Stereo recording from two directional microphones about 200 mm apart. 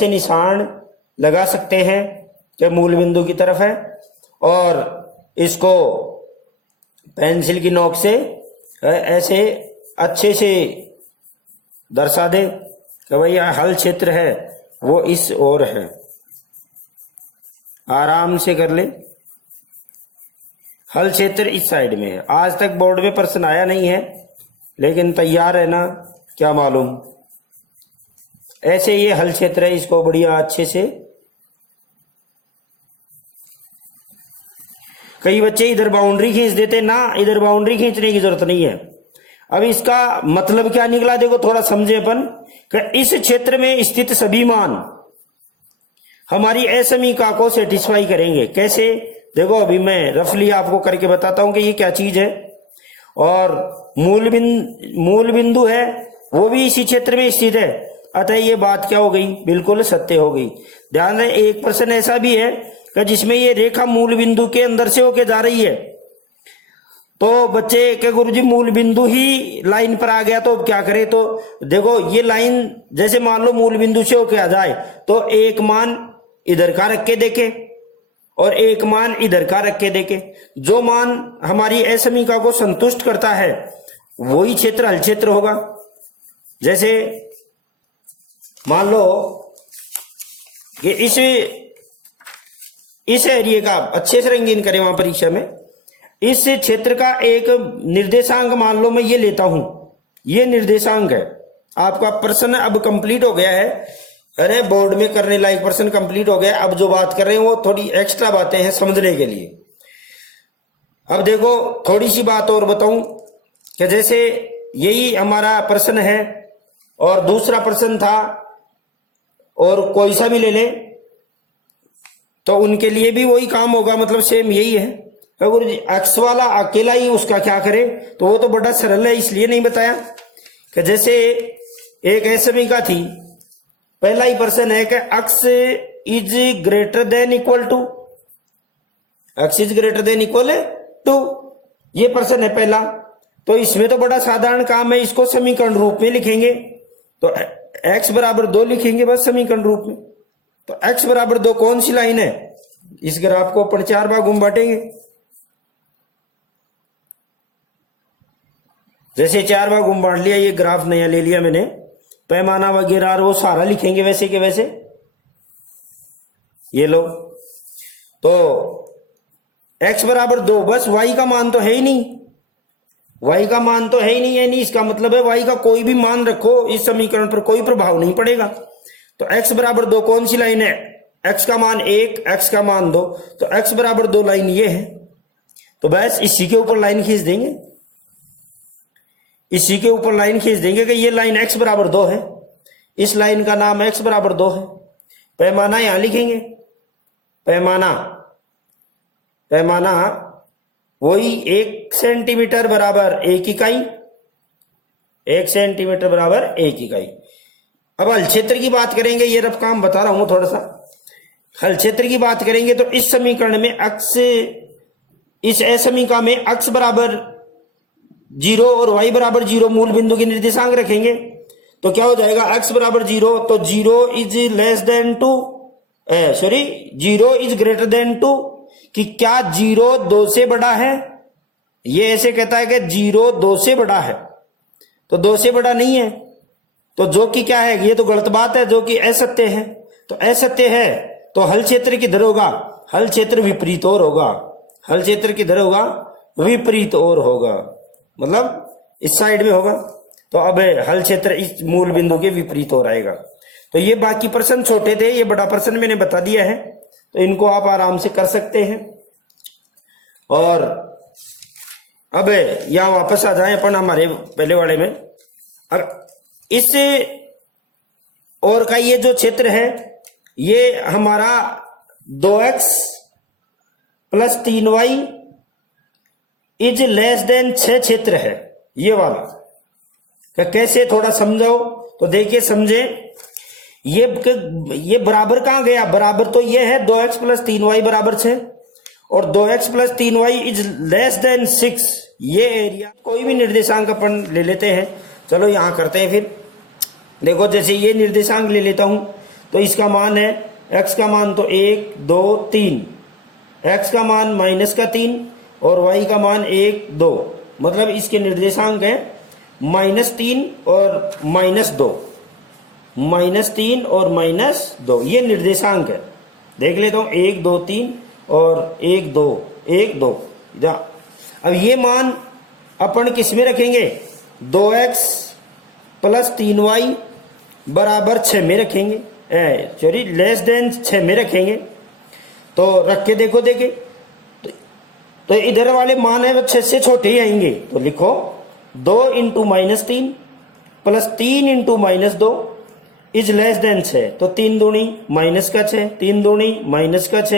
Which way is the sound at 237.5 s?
40° left (ahead or behind).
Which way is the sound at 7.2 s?
40° left (ahead or behind).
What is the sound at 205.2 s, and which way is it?
Speech, 40° left (ahead or behind).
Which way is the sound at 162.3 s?
60° left (ahead or behind).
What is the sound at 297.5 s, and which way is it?
A man's voice, 45° left (ahead or behind).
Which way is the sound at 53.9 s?
45° left (ahead or behind).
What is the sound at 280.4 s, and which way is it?
A man's voice, 45° left (ahead or behind).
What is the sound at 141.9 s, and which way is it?
Speech, 30° left (ahead or behind).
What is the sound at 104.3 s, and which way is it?
Speech, 45° left (ahead or behind).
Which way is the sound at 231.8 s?
40° left (ahead or behind).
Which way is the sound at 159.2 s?
55° left (ahead or behind).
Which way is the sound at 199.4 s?
45° left (ahead or behind).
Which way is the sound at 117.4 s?
40° left (ahead or behind).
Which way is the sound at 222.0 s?
25° left (ahead or behind).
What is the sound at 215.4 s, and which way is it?
Speech, 35° left (ahead or behind).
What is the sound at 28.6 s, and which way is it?
A man's voice, 50° left (ahead or behind).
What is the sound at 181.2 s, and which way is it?
Speech, 45° left (ahead or behind).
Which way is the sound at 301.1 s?
40° left (ahead or behind).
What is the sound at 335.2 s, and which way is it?
Speech, 35° left (ahead or behind).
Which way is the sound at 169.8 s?
55° left (ahead or behind).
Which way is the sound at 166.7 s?
55° left (ahead or behind).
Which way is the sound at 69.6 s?
55° left (ahead or behind).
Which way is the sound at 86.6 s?
60° left (ahead or behind).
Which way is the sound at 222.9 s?
40° left (ahead or behind).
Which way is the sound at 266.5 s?
60° left (ahead or behind).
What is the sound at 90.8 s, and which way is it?
A man's voice, 60° left (ahead or behind).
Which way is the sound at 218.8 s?
35° left (ahead or behind).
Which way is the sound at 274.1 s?
40° left (ahead or behind).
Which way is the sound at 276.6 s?
40° left (ahead or behind).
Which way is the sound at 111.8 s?
50° left (ahead or behind).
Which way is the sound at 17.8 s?
60° left (ahead or behind).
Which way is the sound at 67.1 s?
55° left (ahead or behind).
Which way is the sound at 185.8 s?
55° left (ahead or behind).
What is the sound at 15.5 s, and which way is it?
Speech, 60° left (ahead or behind).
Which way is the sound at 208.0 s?
45° left (ahead or behind).